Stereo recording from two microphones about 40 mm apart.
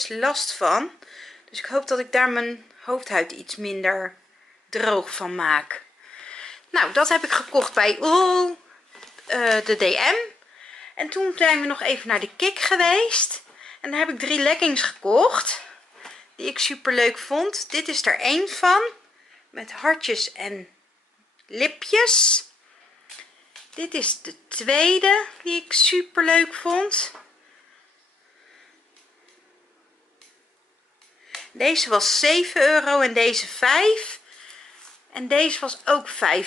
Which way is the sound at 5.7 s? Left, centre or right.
Left.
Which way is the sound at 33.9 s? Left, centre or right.
Left.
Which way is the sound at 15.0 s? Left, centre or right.
Left.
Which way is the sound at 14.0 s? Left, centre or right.
Centre.